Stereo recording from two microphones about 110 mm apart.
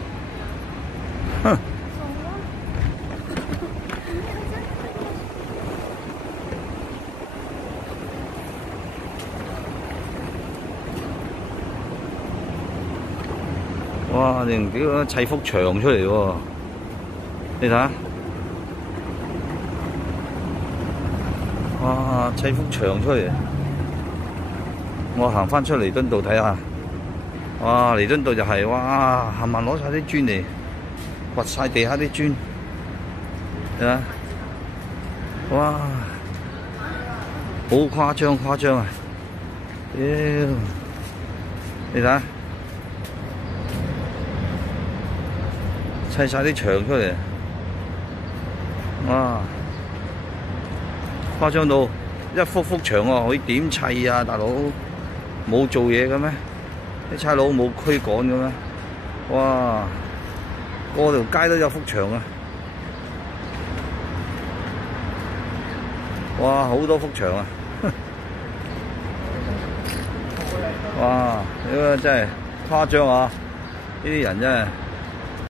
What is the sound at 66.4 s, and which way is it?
Speech, 25° left (ahead or behind).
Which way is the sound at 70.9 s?
10° left (ahead or behind).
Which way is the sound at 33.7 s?
15° left (ahead or behind).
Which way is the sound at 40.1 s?
15° left (ahead or behind).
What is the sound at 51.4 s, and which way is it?
Speech, 5° left (ahead or behind).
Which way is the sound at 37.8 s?
10° left (ahead or behind).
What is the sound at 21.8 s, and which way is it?
Speech, centre (ahead or behind).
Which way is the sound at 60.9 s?
20° left (ahead or behind).